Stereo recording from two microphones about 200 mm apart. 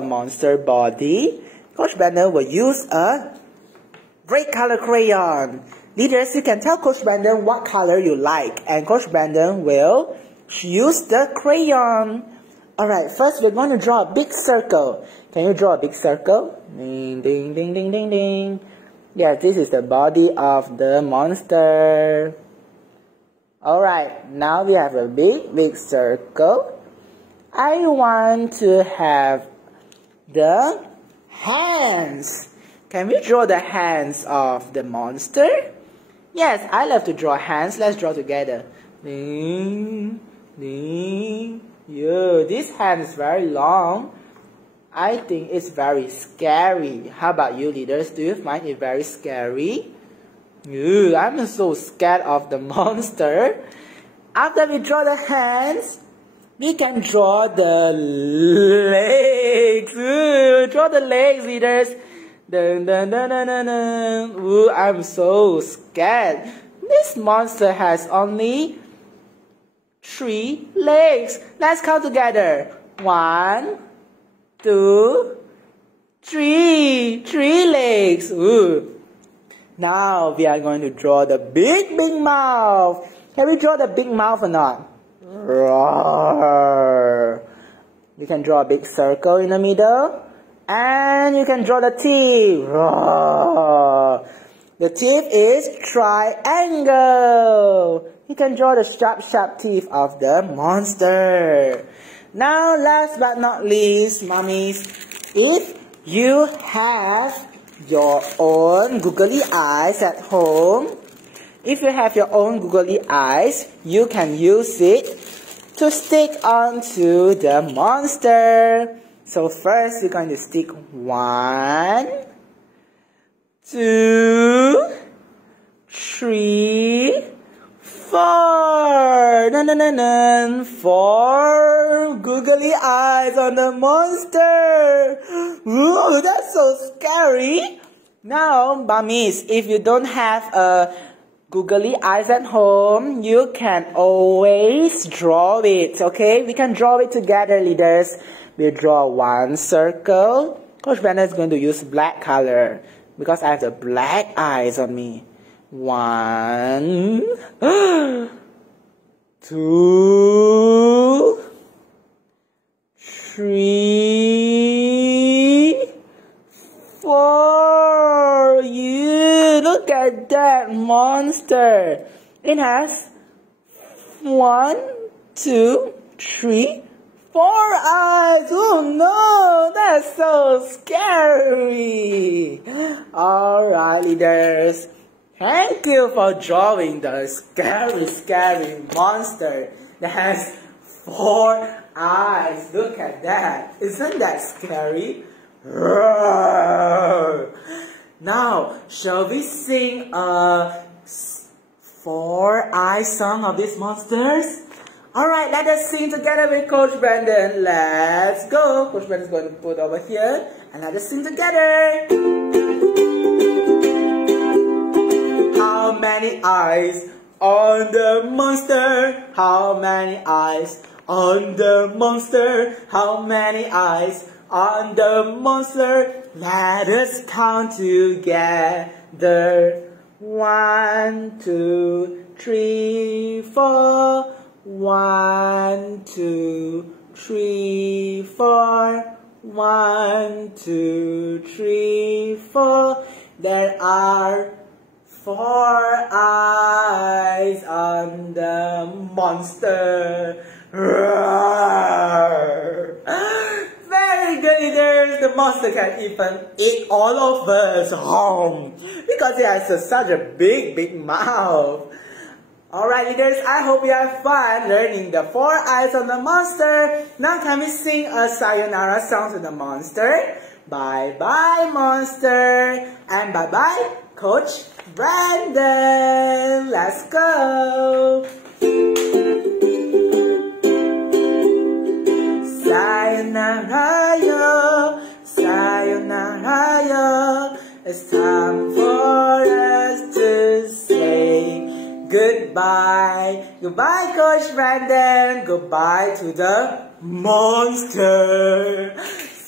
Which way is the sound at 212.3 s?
15° right (ahead or behind).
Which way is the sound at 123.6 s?
Centre (ahead or behind).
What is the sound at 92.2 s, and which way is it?
Dog, 10° right (ahead or behind).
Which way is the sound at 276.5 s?
15° left (ahead or behind).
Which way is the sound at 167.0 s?
15° left (ahead or behind).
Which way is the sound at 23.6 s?
15° right (ahead or behind).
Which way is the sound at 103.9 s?
20° right (ahead or behind).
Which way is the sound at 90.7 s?
10° right (ahead or behind).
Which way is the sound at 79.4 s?
20° right (ahead or behind).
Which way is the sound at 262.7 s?
15° left (ahead or behind).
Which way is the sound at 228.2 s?
15° left (ahead or behind).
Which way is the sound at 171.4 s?
10° right (ahead or behind).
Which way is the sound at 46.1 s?
Centre (ahead or behind).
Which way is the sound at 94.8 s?
20° right (ahead or behind).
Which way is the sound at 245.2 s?
15° left (ahead or behind).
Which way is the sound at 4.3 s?
15° right (ahead or behind).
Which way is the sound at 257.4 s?
20° left (ahead or behind).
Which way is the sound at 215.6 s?
15° left (ahead or behind).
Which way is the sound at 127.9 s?
Centre (ahead or behind).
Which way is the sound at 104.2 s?
35° right (ahead or behind).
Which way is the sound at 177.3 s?
10° right (ahead or behind).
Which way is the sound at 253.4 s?
10° left (ahead or behind).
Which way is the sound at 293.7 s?
15° left (ahead or behind).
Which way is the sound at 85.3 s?
5° right (ahead or behind).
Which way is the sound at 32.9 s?
Centre (ahead or behind).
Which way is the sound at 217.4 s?
10° left (ahead or behind).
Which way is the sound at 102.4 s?
10° left (ahead or behind).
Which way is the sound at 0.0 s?
5° right (ahead or behind).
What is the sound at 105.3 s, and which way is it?
Speech, 20° right (ahead or behind).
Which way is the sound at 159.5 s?
15° left (ahead or behind).